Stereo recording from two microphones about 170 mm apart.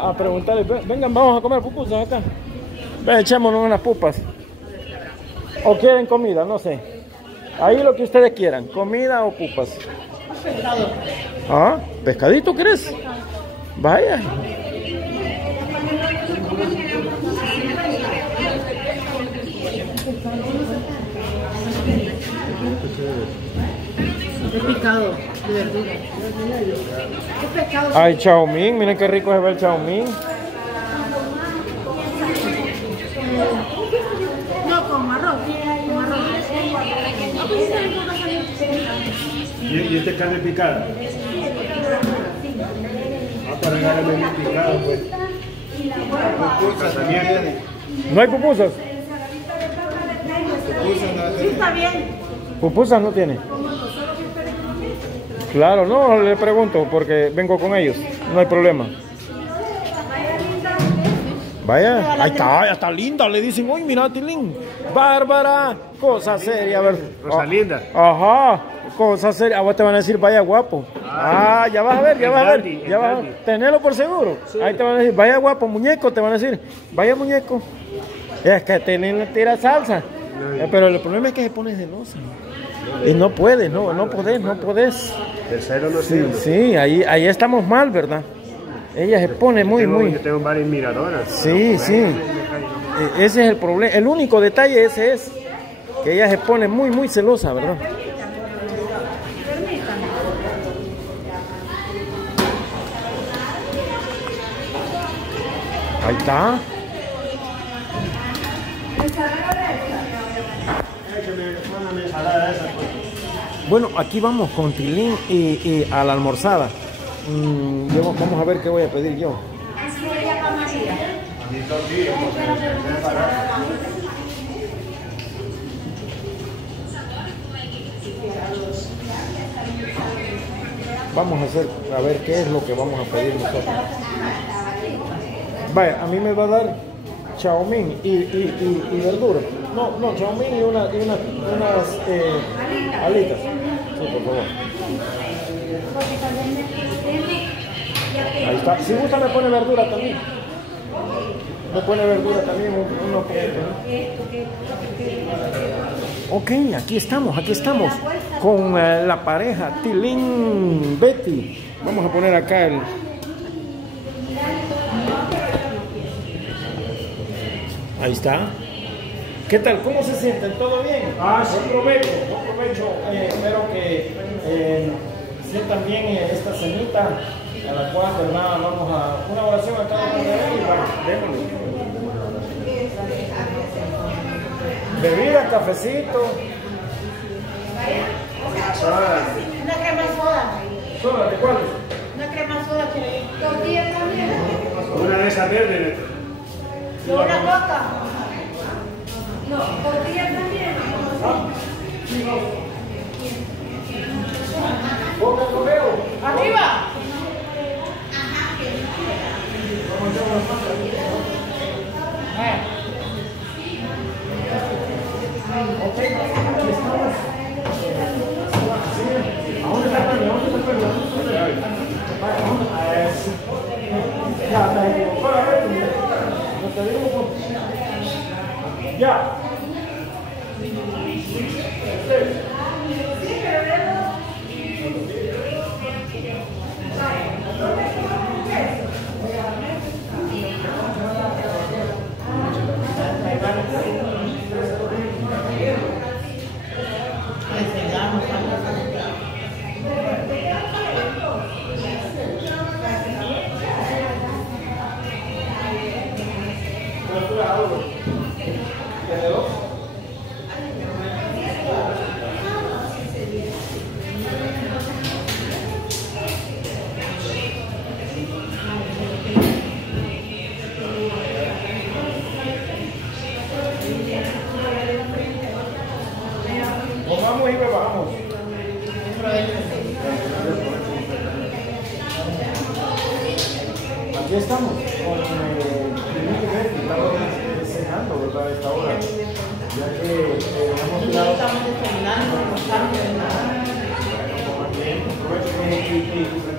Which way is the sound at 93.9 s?
15° left (ahead or behind).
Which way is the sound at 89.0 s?
10° right (ahead or behind).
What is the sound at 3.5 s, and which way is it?
Speech, 5° left (ahead or behind).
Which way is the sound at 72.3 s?
15° left (ahead or behind).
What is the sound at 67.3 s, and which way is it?
A man's voice, 5° left (ahead or behind).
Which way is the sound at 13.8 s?
20° left (ahead or behind).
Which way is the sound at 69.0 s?
15° left (ahead or behind).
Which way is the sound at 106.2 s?
10° left (ahead or behind).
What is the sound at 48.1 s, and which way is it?
A man's voice, 5° left (ahead or behind).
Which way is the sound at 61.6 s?
20° left (ahead or behind).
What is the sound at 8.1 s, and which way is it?
Speech, centre (ahead or behind).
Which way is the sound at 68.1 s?
Centre (ahead or behind).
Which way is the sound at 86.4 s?
5° left (ahead or behind).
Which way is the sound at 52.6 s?
10° right (ahead or behind).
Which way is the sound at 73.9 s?
5° right (ahead or behind).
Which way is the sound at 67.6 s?
15° left (ahead or behind).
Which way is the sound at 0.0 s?
35° left (ahead or behind).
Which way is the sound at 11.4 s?
15° left (ahead or behind).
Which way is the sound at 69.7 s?
25° left (ahead or behind).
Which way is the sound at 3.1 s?
25° left (ahead or behind).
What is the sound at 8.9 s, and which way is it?
Speech, 20° left (ahead or behind).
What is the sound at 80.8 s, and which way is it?
Speech, 40° left (ahead or behind).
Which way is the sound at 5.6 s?
25° right (ahead or behind).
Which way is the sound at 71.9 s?
Centre (ahead or behind).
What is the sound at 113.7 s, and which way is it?
Speech, 20° left (ahead or behind).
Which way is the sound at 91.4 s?
15° left (ahead or behind).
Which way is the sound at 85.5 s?
15° left (ahead or behind).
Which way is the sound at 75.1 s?
20° left (ahead or behind).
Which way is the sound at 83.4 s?
25° left (ahead or behind).